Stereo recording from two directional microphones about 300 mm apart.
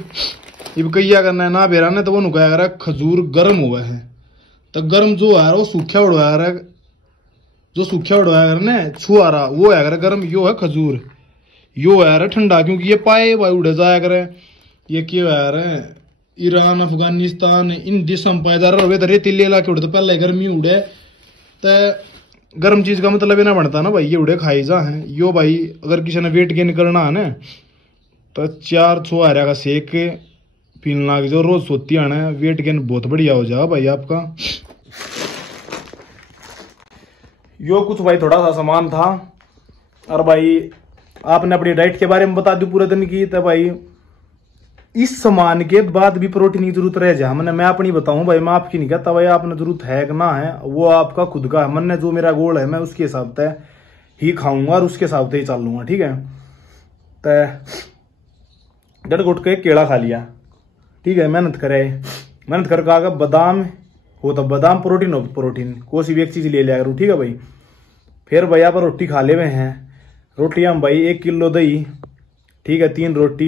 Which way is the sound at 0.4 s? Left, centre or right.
Centre.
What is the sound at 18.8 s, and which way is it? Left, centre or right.
A man's voice, right.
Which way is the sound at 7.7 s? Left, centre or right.
Centre.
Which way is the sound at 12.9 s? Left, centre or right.
Right.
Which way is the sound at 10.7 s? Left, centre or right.
Centre.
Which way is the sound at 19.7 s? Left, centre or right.
Centre.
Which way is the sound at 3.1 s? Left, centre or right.
Centre.